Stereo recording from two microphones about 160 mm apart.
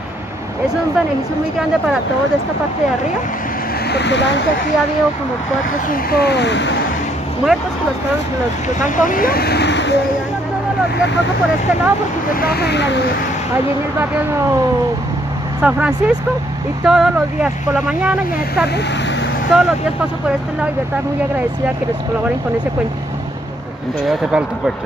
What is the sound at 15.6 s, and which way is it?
Speech, 10° right (ahead or behind).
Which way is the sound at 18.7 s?
90° left.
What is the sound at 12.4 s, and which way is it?
Vehicle, 85° left.